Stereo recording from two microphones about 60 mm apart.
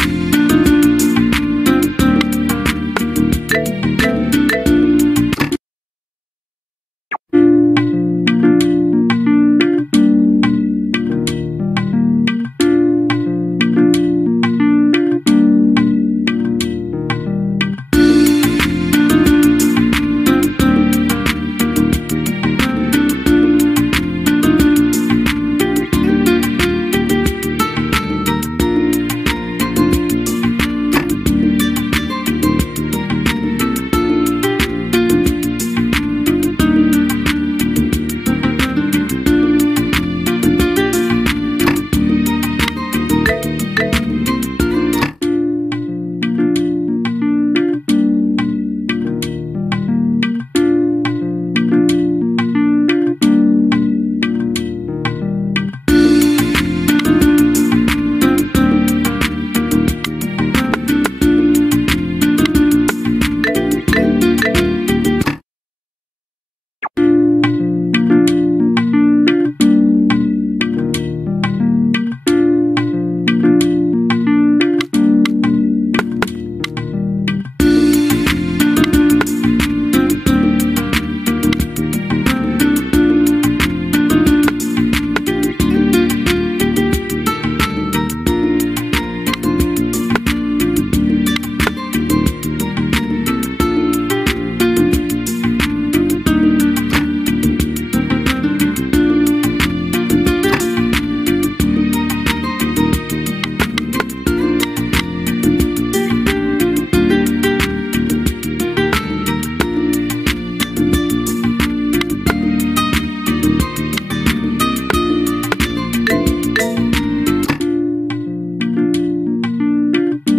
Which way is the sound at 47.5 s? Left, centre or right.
Left.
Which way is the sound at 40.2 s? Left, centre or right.
Centre.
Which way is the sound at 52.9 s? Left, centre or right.
Left.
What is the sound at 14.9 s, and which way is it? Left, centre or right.
Music, left.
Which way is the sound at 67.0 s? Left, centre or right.
Left.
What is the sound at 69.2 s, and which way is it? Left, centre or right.
Music, left.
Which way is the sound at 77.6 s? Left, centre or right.
Centre.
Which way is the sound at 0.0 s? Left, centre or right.
Centre.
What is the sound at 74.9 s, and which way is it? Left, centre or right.
Music, left.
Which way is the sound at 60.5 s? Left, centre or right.
Centre.